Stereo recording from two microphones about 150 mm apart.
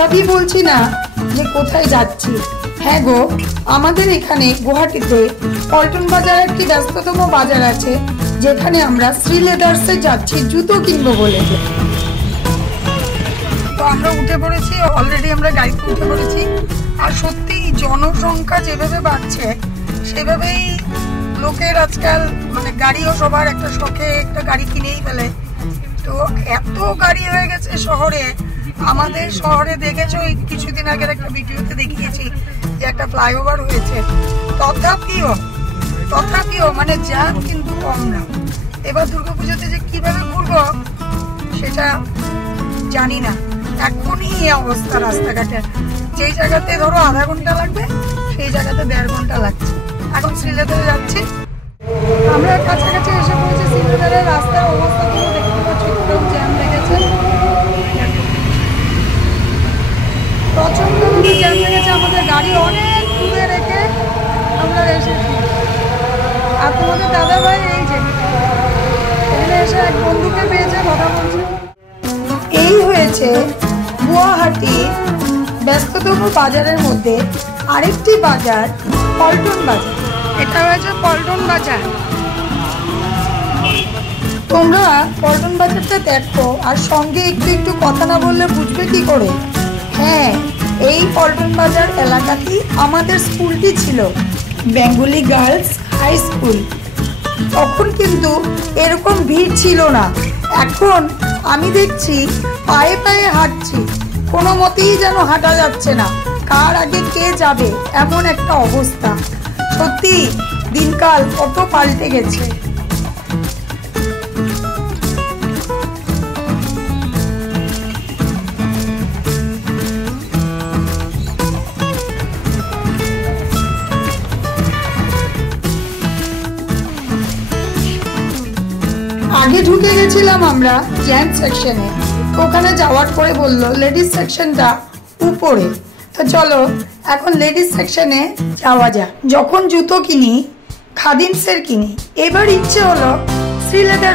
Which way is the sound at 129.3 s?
25° left (ahead or behind).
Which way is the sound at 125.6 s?
Centre (ahead or behind).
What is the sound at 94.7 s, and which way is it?
Speech, 40° left (ahead or behind).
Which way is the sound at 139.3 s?
10° left (ahead or behind).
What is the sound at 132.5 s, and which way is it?
A woman's voice, 25° left (ahead or behind).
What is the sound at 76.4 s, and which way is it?
Speech, 15° left (ahead or behind).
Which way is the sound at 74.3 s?
20° left (ahead or behind).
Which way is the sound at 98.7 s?
20° left (ahead or behind).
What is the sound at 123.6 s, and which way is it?
Music, centre (ahead or behind).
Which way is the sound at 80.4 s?
5° right (ahead or behind).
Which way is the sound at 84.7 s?
35° left (ahead or behind).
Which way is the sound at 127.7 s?
Centre (ahead or behind).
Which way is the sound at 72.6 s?
20° left (ahead or behind).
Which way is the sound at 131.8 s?
Centre (ahead or behind).